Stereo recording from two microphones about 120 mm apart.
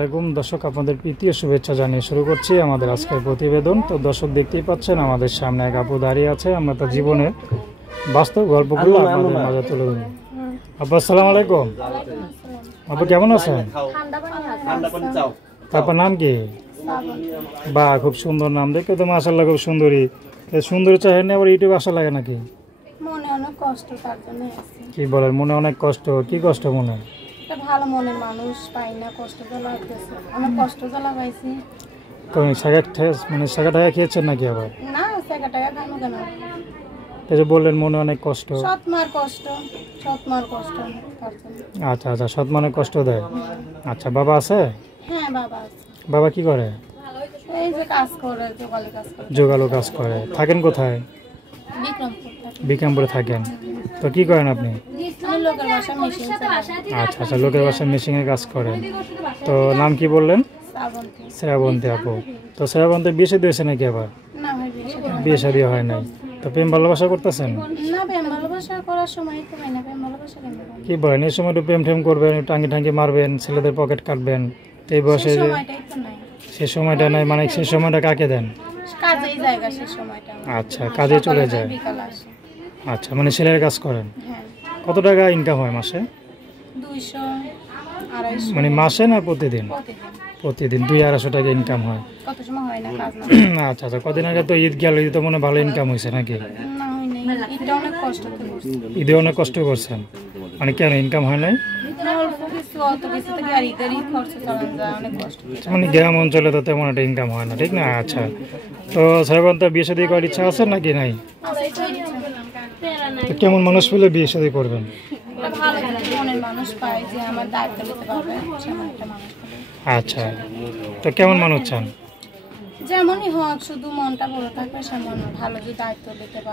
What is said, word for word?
दर्शक आपनादेर प्रীতীয় शुभेच्छा जानिয়ে शुरू करছি আমাদের আজকের প্রতিবেদন। তো দর্শক দেখতেই পাচ্ছেন আমাদের সামনে এক আপু দাঁড়িয়ে আছে। আমরা তার জীবনের বাস্তব গল্পগুলো আপনাদের মাঝে তুলে ধরব। আপু আসসালামু আলাইকুম। আপু কেমন আছেন? আপনার নাম কি? বা খুব সুন্দর নাম, দেখতে তো মাশাআল্লাহ খুব সুন্দরী। সুন্দরী চাহেন আবার ইউটিউবে আসা লাগে নাকি? মনে অনেক কষ্ট, তার জন্য আসি। কি বলেন মনে অনেক কষ্ট? কি কষ্ট মনে? একটা ভালো মনের মানুষ পাই না, কষ্ট তো লাগতেছে, অনেক কষ্ট তো লাগাইছি। কোন সাগা ঠেস মানে সাগা টাকা খেয়েছেন নাকি আবার? না সাগা টাকা খানো কেন? এই যে বললেন মনে অনেক কষ্ট। সৎমার কষ্ট, সৎমার কষ্ট তার জন্য। আচ্ছা আচ্ছা, সৎমানের কষ্ট দেয়। আচ্ছা বাবা আছে? হ্যাঁ বাবা আছে। বাবা কি করে? এই যে কাজ করে, জোগালো কাজ করে। জোগালো কাজ করে। থাকেন কোথায়? বিক্রমপুর। বিক্রমপুরে থাকেন। তো কি করেন আপনি? লোকের বাসা মেশিন চালায়। আচ্ছা আচ্ছা, লোকের বাসা মেশিনের কাজ করেন। তো নাম কি বললেন? শ্রাবন্তী। শ্রাবন্তী আপু। তো শ্রাবন্তী বিয়ে দিয়েছে নাকি আবার? না ভাই বিয়ে শাদী হয় নাই। তো প্রেম ভালোবাসা করতেছেন? না প্রেম ভালোবাসা করার সময় তো হয় না। প্রেম ভালোবাসা কেন? কি বলেন এই সময় তো প্রেম ঠেম করবেন, টাঙ্গি টাঙ্গি মারবেন, ছেলেদের পকেট কাটবেন, এই বয়সে সে সময়টা নাই। মানে সেই সময়টা কাকে দেন? কাজেই জায়গা সেই সময়টা। আচ্ছা কাজে চলে যায়। আচ্ছা মানে ছেলের কাজ করেন। হ্যাঁ। কত টাকা ইনকাম হয় মাসে? দুইশো আড়াইশো। মানে মাসে না প্রতিদিন? প্রতিদিন দুই আড়াইশো টাকা ইনকাম হয়। কত সময় হয় না কাজ না? আচ্ছা আচ্ছা, কদিন আগে তো ঈদ গেল, ঈদে তো মনে ভালো ইনকাম হয়েছে নাকি? না হয় নাই, ঈদে অনেক কষ্ট করছি। ঈদে অনেক কষ্ট করছেন মানে কেন ইনকাম হয় নাই? মানে গ্রাম অঞ্চলে তো তেমন একটা ইনকাম হয় না, ঠিক না? আচ্ছা, তো শ্রাবন্তী বিয়ে শাদী করার ইচ্ছা আছে নাকি নাই? কেমন মানুষ পেলে বিয়ে শাদী করবেন? আচ্ছা, তো কেমন মানুষ চান? যেমনই হোক, শুধু মনটা ভালো থাকবে, সামান্য ভালো যে দায়িত্ব দিতে পারবে।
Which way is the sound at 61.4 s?
30° left (ahead or behind).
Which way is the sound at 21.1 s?
40° left (ahead or behind).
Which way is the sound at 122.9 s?
35° left (ahead or behind).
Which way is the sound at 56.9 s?
35° left (ahead or behind).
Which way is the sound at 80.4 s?
30° left (ahead or behind).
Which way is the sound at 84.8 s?
30° left (ahead or behind).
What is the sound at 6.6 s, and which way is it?
Speech, 20° left (ahead or behind).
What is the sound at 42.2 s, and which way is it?
Speech, 40° left (ahead or behind).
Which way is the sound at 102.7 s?
40° left (ahead or behind).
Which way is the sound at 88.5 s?
30° left (ahead or behind).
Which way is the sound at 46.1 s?
35° left (ahead or behind).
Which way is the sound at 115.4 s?
35° left (ahead or behind).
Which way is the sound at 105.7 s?
20° left (ahead or behind).